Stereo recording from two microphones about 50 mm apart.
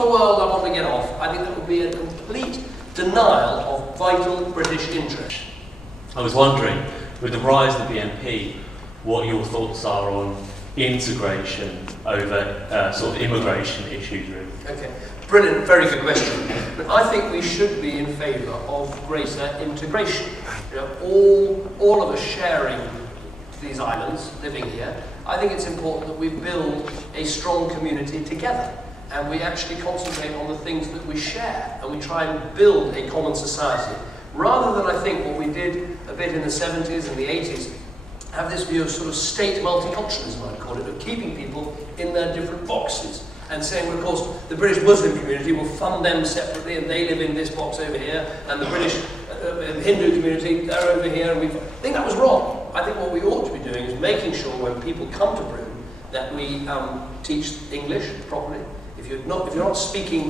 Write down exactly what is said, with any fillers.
The world I want to get off, I think that would be a complete denial of vital British interest. I was wondering, with the rise of the B N P, what your thoughts are on integration over uh, sort of immigration issues, really. Okay, brilliant, very good question. But I think we should be in favour of greater integration. You know, all, all of us sharing these islands, living here, I think it's important that we build a strong community together. And we actually concentrate on the things that we share, and we try and build a common society. Rather than, I think, what we did a bit in the seventies and the eighties, have this view of sort of state multiculturalism, I'd call it, of keeping people in their different boxes. And saying, well, of course, the British Muslim community will fund them separately, and they live in this box over here, and the British uh, Hindu community, they're over here. And we I think that was wrong. I think what we ought to be doing is making sure when people come to Britain that we um, teach English properly. If you're not, if you're not speaking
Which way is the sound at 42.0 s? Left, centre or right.
Centre.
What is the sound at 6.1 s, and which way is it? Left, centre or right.
A man's voice, centre.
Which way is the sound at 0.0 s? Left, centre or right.
Centre.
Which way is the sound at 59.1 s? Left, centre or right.
Centre.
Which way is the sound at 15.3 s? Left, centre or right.
Centre.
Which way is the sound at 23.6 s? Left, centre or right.
Centre.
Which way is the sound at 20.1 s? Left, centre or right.
Centre.